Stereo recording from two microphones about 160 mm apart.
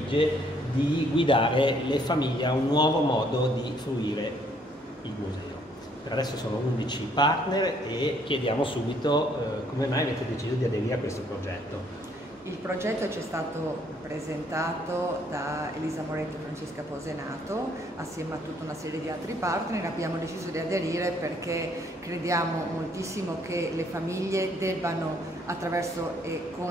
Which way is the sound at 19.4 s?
20° right (ahead or behind).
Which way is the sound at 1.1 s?
30° left (ahead or behind).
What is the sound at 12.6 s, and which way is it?
A woman's voice, 15° right (ahead or behind).